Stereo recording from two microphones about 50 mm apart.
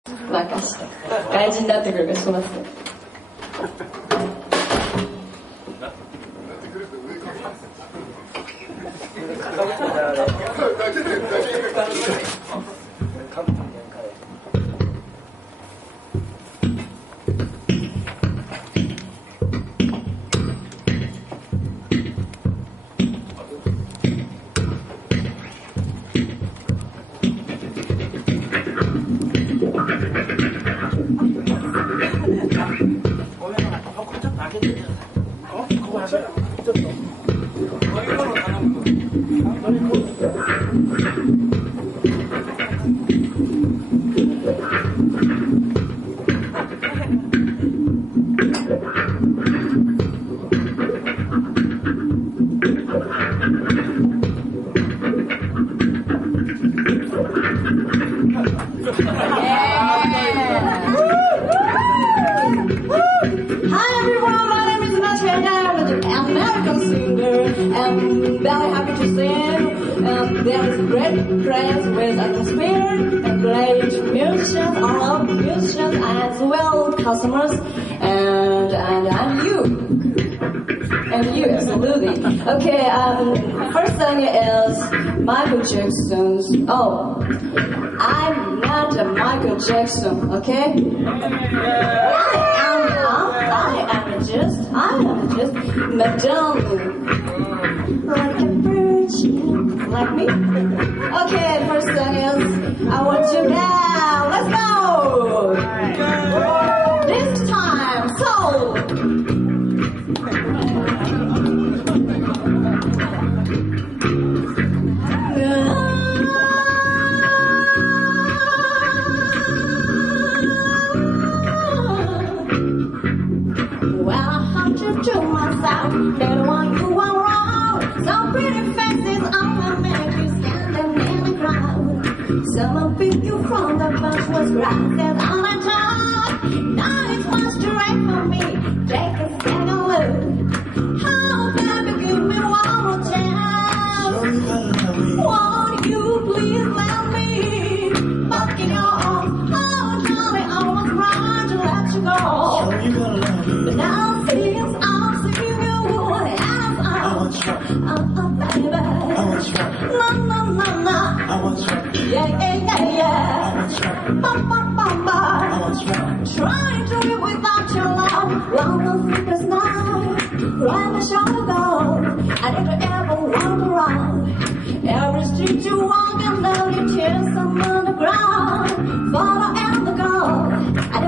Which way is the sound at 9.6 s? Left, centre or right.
Right.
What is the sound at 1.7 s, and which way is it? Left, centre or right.
A woman's voice, left.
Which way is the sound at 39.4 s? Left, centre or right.
Centre.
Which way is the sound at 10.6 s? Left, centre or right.
Centre.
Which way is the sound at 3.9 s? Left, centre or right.
Centre.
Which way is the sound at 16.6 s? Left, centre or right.
Left.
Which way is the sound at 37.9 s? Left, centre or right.
Centre.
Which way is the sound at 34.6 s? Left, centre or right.
Left.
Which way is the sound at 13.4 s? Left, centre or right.
Centre.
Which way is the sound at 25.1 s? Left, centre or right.
Left.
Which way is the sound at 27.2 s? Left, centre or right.
Left.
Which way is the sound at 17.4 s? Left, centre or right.
Left.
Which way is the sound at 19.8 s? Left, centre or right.
Left.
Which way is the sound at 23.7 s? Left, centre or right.
Left.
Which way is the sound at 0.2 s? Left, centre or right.
Left.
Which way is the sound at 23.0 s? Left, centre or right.
Left.